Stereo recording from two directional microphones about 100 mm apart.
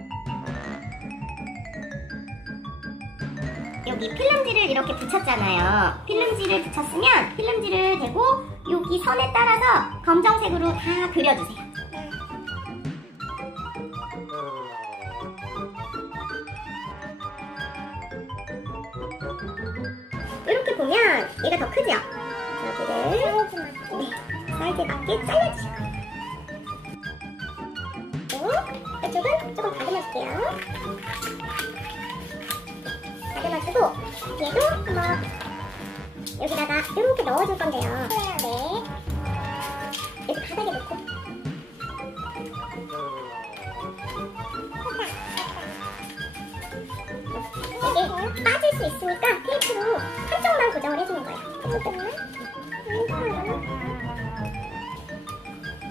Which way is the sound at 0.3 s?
5° left (ahead or behind).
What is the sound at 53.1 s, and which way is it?
Music, centre (ahead or behind).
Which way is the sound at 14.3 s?
5° left (ahead or behind).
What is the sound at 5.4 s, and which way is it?
A woman's voice, 75° right (ahead or behind).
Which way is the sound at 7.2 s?
70° right (ahead or behind).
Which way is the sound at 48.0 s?
Centre (ahead or behind).